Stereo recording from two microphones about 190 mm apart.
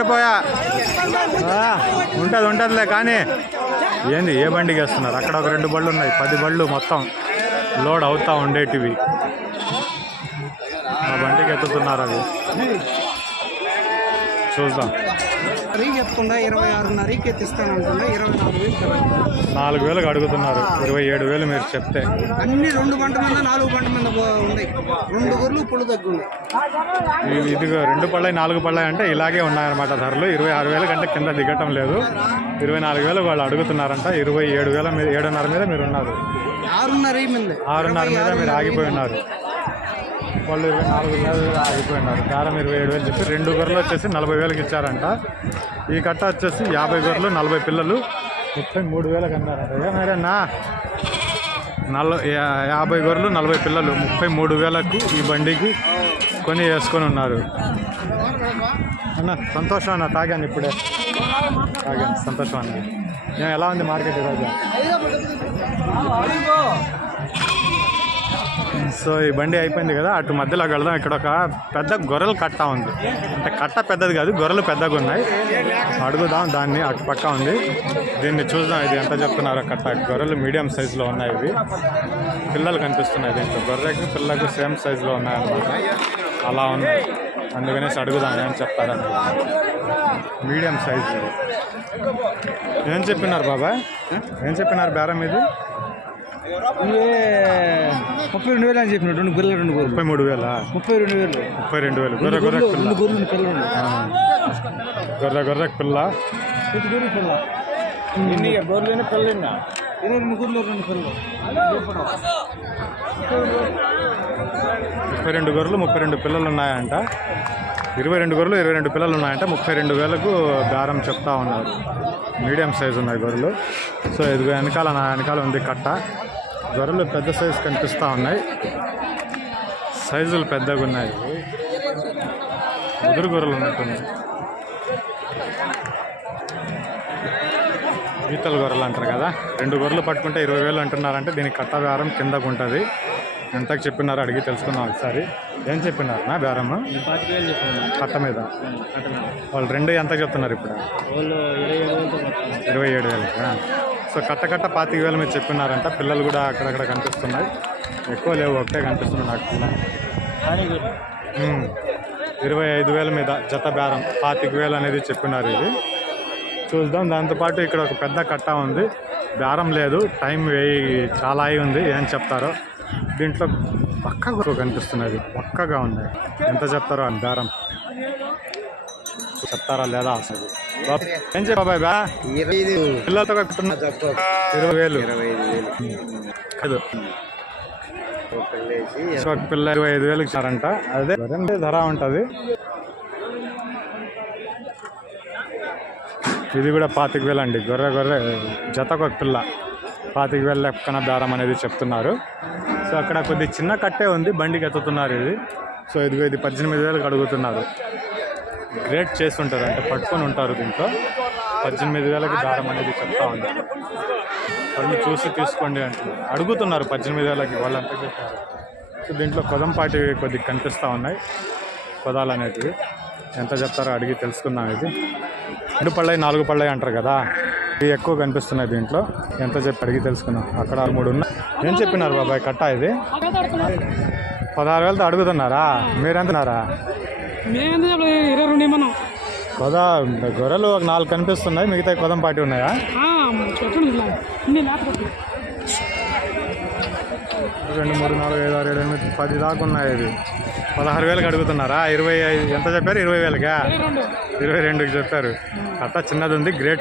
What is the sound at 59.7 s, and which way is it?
Speech, 10° right (ahead or behind).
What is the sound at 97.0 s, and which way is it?
A man's voice, 50° left (ahead or behind).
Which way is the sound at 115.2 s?
Centre (ahead or behind).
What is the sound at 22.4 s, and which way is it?
A man's voice, 65° right (ahead or behind).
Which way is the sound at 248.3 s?
15° right (ahead or behind).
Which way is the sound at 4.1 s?
10° right (ahead or behind).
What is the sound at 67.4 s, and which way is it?
Goat, 40° left (ahead or behind).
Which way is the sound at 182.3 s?
50° right (ahead or behind).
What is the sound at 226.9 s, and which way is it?
Speech, 10° right (ahead or behind).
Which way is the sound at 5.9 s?
15° left (ahead or behind).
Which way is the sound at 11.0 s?
5° right (ahead or behind).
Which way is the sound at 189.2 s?
5° right (ahead or behind).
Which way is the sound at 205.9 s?
30° right (ahead or behind).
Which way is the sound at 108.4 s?
55° right (ahead or behind).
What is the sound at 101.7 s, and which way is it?
A man's voice, centre (ahead or behind).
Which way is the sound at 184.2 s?
10° left (ahead or behind).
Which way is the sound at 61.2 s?
Centre (ahead or behind).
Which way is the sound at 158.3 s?
5° right (ahead or behind).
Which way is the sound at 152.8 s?
Centre (ahead or behind).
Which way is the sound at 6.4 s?
15° right (ahead or behind).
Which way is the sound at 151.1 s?
55° left (ahead or behind).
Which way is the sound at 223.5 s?
15° right (ahead or behind).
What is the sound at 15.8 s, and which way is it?
A man's voice, 65° right (ahead or behind).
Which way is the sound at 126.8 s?
25° right (ahead or behind).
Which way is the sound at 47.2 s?
5° right (ahead or behind).